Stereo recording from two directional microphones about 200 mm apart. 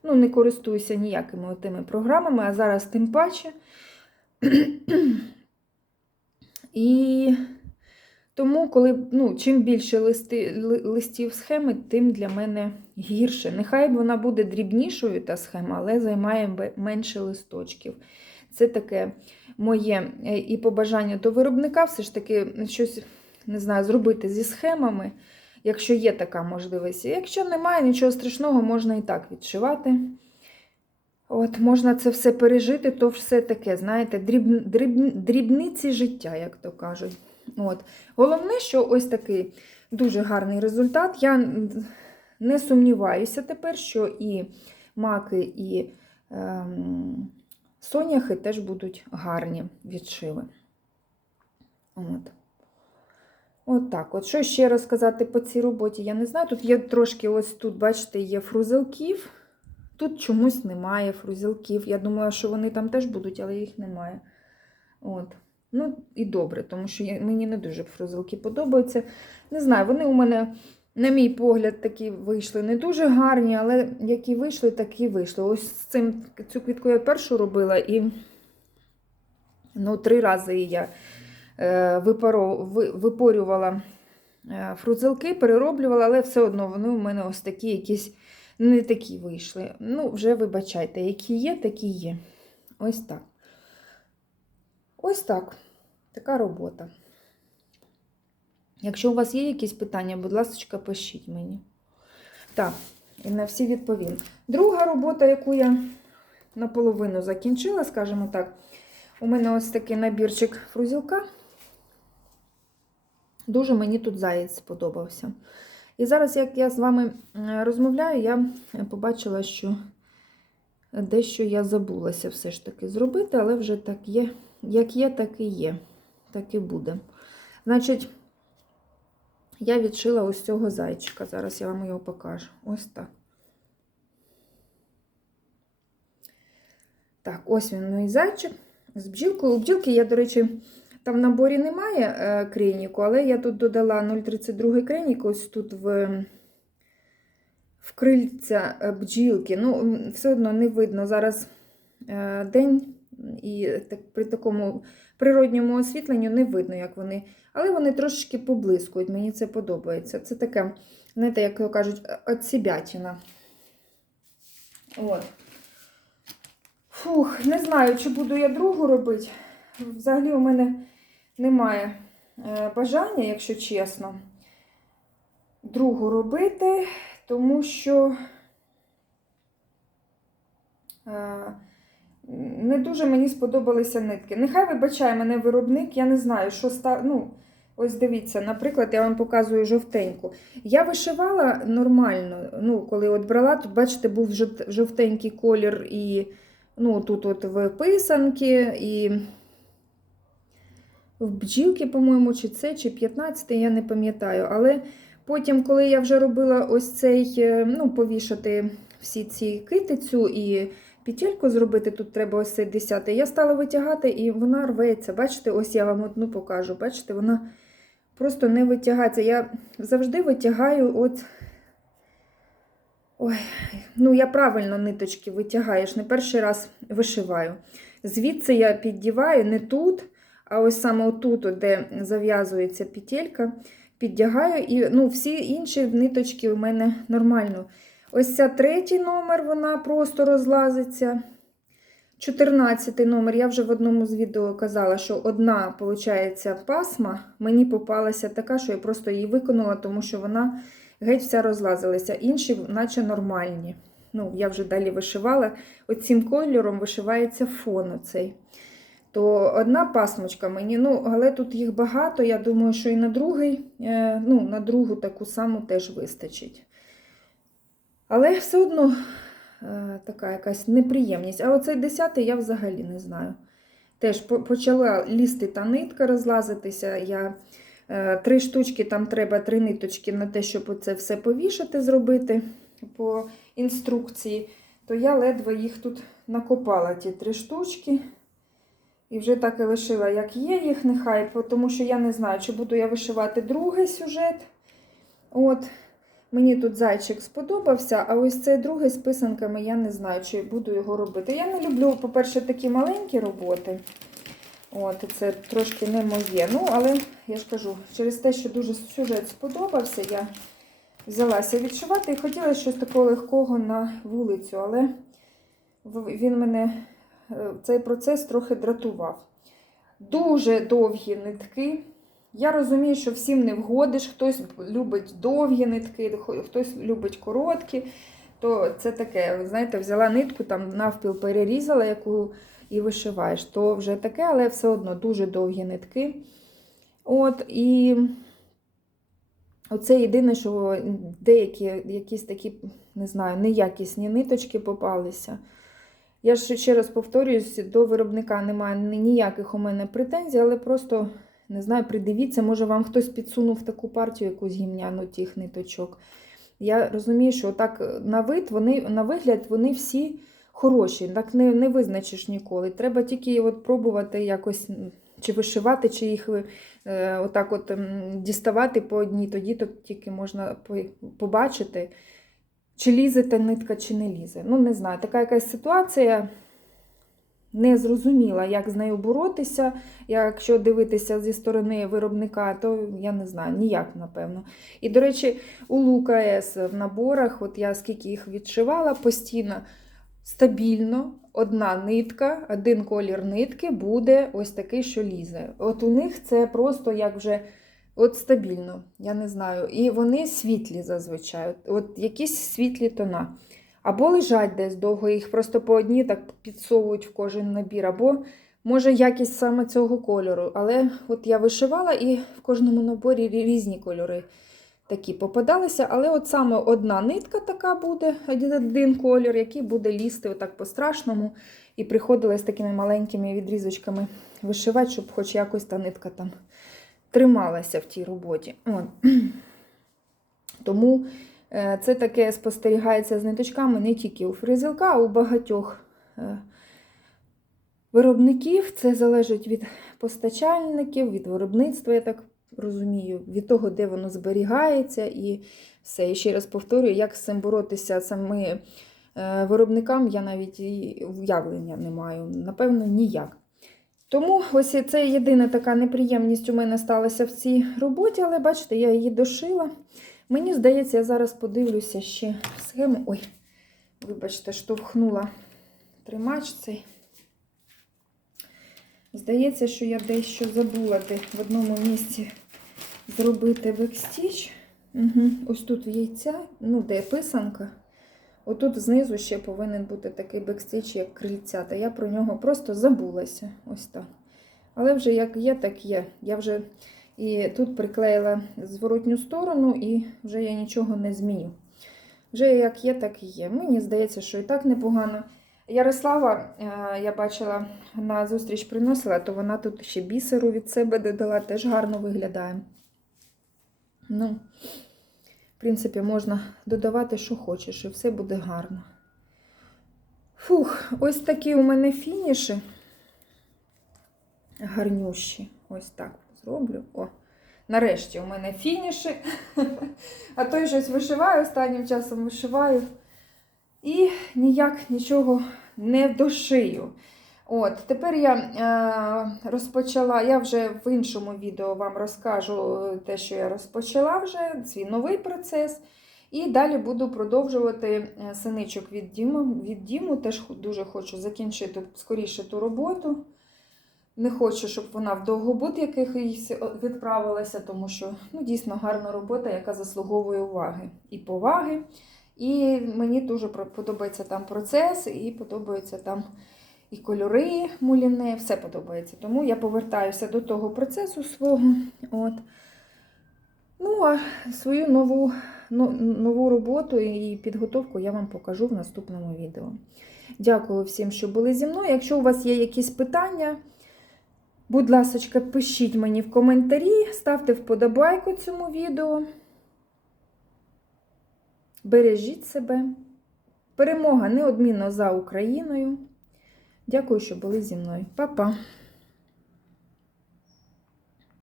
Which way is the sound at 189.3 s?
10° right (ahead or behind).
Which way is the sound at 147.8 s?
15° right (ahead or behind).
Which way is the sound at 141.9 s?
10° right (ahead or behind).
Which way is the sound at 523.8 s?
5° right (ahead or behind).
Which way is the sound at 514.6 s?
15° right (ahead or behind).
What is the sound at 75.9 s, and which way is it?
Speech, centre (ahead or behind).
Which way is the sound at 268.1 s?
10° right (ahead or behind).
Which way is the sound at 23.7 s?
5° right (ahead or behind).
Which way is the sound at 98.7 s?
Centre (ahead or behind).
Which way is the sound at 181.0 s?
10° right (ahead or behind).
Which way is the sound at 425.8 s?
15° right (ahead or behind).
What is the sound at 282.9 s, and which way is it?
Speech, centre (ahead or behind).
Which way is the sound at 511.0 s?
Centre (ahead or behind).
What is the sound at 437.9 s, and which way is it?
A woman's voice, 10° right (ahead or behind).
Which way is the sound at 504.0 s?
25° right (ahead or behind).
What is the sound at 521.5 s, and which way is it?
A woman's voice, centre (ahead or behind).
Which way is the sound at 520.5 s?
15° left (ahead or behind).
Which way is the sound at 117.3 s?
5° right (ahead or behind).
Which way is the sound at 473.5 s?
35° right (ahead or behind).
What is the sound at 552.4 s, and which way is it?
A woman's voice, 5° left (ahead or behind).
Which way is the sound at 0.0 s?
5° right (ahead or behind).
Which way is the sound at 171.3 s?
5° right (ahead or behind).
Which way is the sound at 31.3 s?
5° right (ahead or behind).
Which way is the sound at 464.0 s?
10° left (ahead or behind).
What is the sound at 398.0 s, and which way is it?
Speech, 5° left (ahead or behind).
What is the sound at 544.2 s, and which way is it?
A woman's voice, centre (ahead or behind).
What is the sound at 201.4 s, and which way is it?
A woman's voice, 20° right (ahead or behind).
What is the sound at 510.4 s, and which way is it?
A woman's voice, 20° right (ahead or behind).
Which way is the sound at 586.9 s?
15° right (ahead or behind).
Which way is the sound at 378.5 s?
10° right (ahead or behind).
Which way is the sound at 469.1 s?
35° right (ahead or behind).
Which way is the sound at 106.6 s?
5° right (ahead or behind).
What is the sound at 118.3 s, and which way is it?
A woman's voice, 20° right (ahead or behind).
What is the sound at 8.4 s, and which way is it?
Speech, centre (ahead or behind).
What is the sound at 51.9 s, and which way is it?
Speech, 15° right (ahead or behind).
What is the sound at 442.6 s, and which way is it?
A woman's voice, 10° left (ahead or behind).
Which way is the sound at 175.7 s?
10° right (ahead or behind).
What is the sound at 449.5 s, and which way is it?
A woman's voice, 25° left (ahead or behind).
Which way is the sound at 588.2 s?
Centre (ahead or behind).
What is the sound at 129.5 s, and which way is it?
Speech, 5° right (ahead or behind).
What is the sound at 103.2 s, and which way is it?
A woman's voice, 15° right (ahead or behind).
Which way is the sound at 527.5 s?
5° left (ahead or behind).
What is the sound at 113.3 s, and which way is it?
A woman's voice, 20° right (ahead or behind).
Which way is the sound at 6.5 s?
Centre (ahead or behind).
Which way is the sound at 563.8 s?
15° right (ahead or behind).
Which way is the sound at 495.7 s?
5° right (ahead or behind).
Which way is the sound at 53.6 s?
10° right (ahead or behind).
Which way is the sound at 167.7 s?
10° right (ahead or behind).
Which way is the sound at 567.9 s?
15° right (ahead or behind).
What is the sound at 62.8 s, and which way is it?
Speech, 5° left (ahead or behind).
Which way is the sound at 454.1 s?
25° right (ahead or behind).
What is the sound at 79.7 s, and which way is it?
Speech, 10° left (ahead or behind).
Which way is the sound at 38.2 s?
Centre (ahead or behind).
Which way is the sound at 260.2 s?
15° right (ahead or behind).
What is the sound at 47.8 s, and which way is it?
Speech, 15° right (ahead or behind).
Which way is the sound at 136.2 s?
20° right (ahead or behind).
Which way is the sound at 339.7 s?
15° right (ahead or behind).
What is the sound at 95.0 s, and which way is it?
A woman's voice, 20° left (ahead or behind).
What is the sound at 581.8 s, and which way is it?
Speech, 15° right (ahead or behind).